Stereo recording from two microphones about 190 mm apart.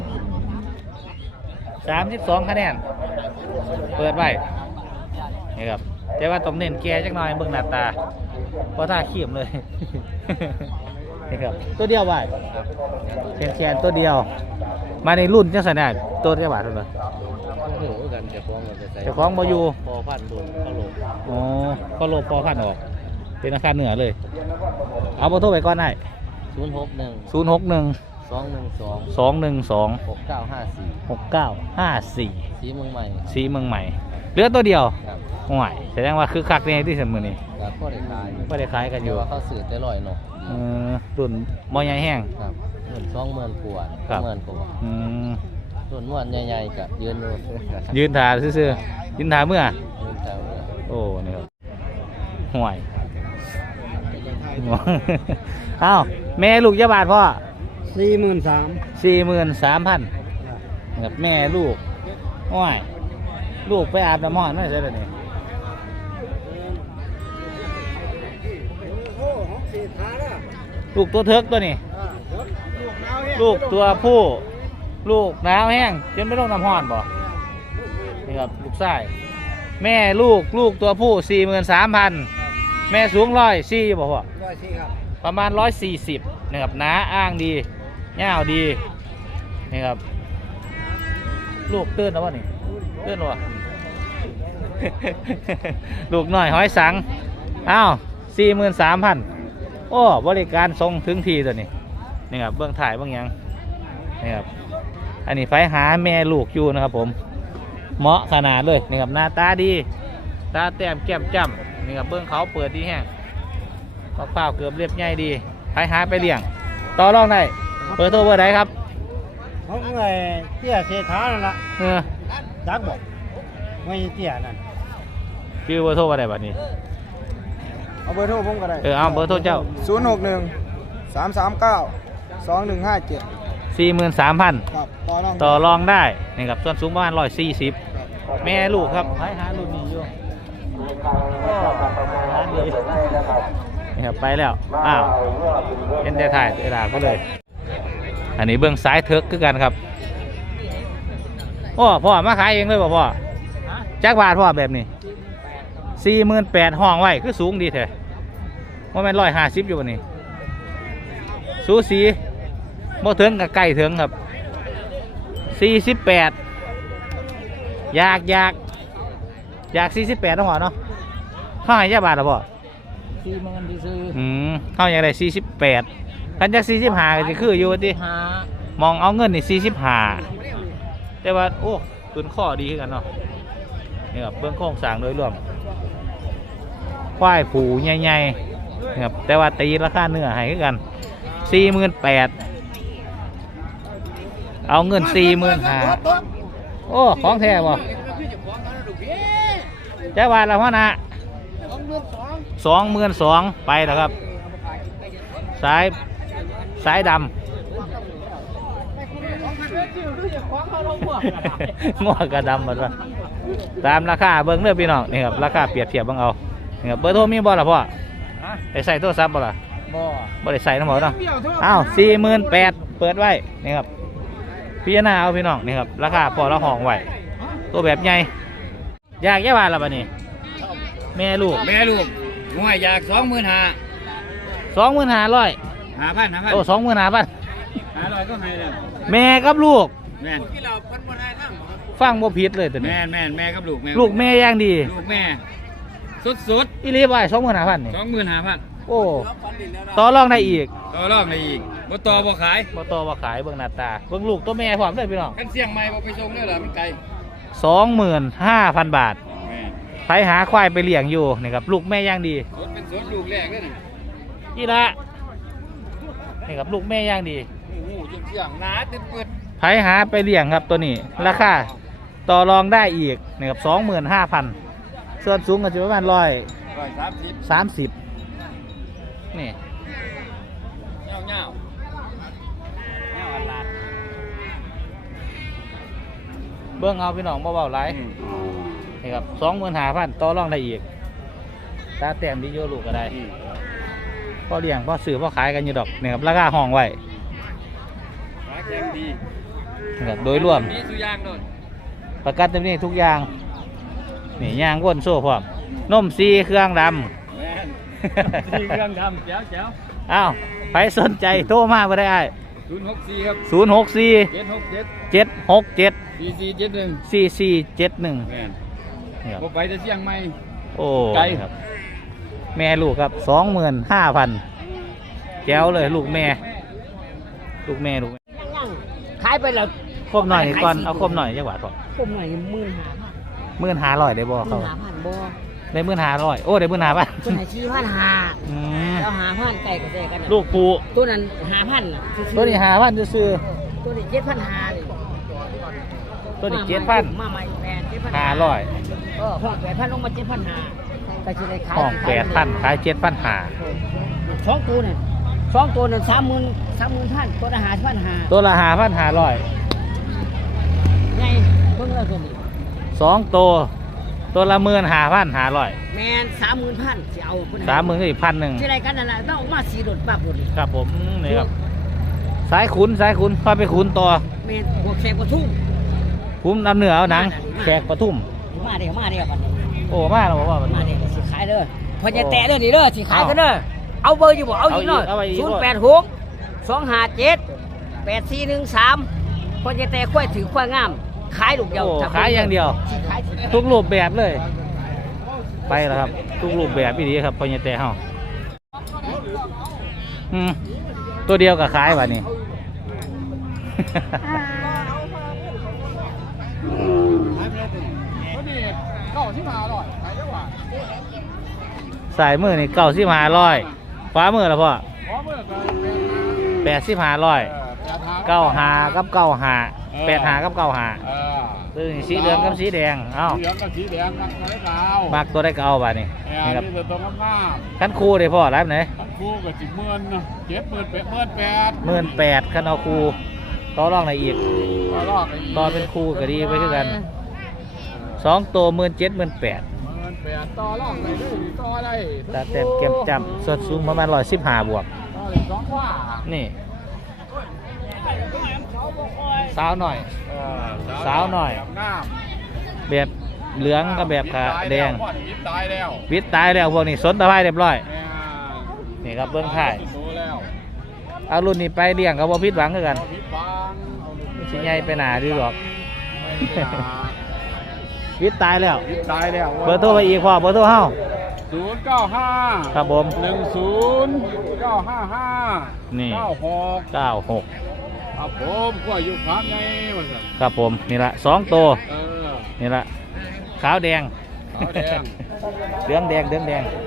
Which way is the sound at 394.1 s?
10° right (ahead or behind).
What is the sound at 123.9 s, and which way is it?
Speech, 5° right (ahead or behind).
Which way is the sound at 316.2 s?
70° right (ahead or behind).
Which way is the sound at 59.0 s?
15° right (ahead or behind).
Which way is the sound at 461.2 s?
15° right (ahead or behind).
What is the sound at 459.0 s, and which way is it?
Speech, centre (ahead or behind).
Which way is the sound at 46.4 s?
25° right (ahead or behind).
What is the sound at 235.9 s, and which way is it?
Speech, 70° left (ahead or behind).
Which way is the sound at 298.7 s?
45° right (ahead or behind).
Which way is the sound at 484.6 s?
55° right (ahead or behind).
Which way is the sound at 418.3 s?
10° right (ahead or behind).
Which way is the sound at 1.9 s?
10° right (ahead or behind).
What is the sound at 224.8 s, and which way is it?
Speech, 10° right (ahead or behind).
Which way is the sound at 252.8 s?
Centre (ahead or behind).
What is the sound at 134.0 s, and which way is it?
Speech, 5° right (ahead or behind).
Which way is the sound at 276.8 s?
15° left (ahead or behind).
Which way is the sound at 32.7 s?
25° right (ahead or behind).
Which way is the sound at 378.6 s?
35° left (ahead or behind).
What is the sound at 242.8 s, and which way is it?
Speech, 65° left (ahead or behind).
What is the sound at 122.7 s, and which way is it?
A man's voice, 5° left (ahead or behind).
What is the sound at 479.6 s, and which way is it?
Speech, 40° right (ahead or behind).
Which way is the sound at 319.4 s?
60° right (ahead or behind).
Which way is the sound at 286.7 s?
Centre (ahead or behind).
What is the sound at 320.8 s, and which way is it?
A man's voice, 5° right (ahead or behind).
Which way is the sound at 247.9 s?
70° left (ahead or behind).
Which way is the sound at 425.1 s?
5° right (ahead or behind).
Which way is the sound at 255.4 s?
55° left (ahead or behind).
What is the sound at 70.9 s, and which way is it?
A man's voice, 15° left (ahead or behind).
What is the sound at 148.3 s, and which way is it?
Speech, centre (ahead or behind).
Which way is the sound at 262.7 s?
55° left (ahead or behind).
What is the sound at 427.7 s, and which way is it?
Speech, 10° right (ahead or behind).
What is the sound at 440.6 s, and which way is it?
Speech, 20° left (ahead or behind).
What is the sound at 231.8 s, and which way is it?
A man's voice, 60° left (ahead or behind).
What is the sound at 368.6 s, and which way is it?
Speech, 65° left (ahead or behind).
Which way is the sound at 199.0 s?
60° right (ahead or behind).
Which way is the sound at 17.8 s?
60° right (ahead or behind).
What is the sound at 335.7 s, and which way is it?
Speech, 5° right (ahead or behind).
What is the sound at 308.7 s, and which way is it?
Speech, 50° right (ahead or behind).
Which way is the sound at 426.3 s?
40° left (ahead or behind).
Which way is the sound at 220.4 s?
5° right (ahead or behind).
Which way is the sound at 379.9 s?
5° right (ahead or behind).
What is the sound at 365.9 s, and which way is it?
Speech, 65° left (ahead or behind).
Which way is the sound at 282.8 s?
35° right (ahead or behind).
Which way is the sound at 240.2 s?
65° left (ahead or behind).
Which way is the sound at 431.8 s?
15° right (ahead or behind).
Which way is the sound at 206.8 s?
10° left (ahead or behind).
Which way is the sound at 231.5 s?
60° left (ahead or behind).